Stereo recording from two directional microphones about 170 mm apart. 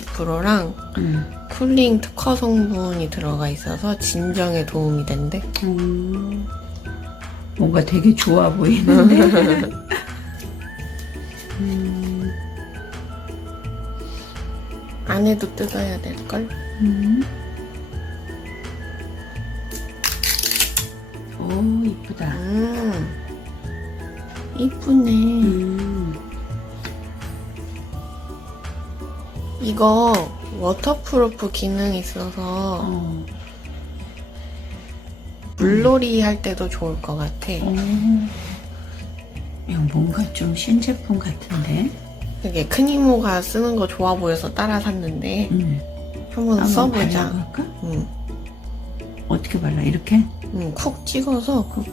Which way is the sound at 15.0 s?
20° right (ahead or behind).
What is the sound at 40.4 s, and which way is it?
Speech, 70° left (ahead or behind).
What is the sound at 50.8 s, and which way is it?
Speech, 20° right (ahead or behind).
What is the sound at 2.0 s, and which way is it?
Speech, 5° right (ahead or behind).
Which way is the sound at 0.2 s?
Centre (ahead or behind).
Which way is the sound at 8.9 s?
15° right (ahead or behind).